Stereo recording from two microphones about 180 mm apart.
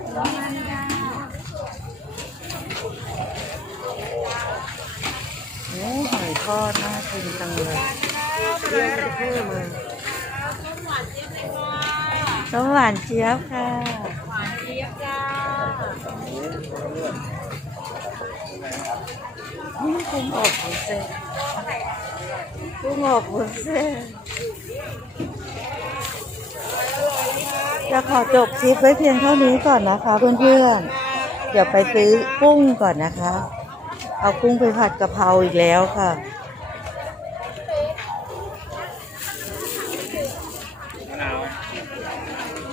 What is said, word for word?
โอ้หอยทอดน่ากินจังเลยเยอะเท่เลยส้มหวานเจี๊ยบค่ะหวานเจี๊ยบจ้ากุ้งอบวุ้นเส้นกุ้งอบวุ้นเส้นจะขอจบคลิปไว้เพียงเท่านี้ก่อนนะคะเพื่อนๆเดี๋ยวไปซื้อกุ้งก่อนนะคะเอากุ้งไปผัดกะเพราอีกแล้วค่ะ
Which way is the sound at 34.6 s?
20° right (ahead or behind).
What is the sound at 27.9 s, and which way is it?
A woman's voice, 10° right (ahead or behind).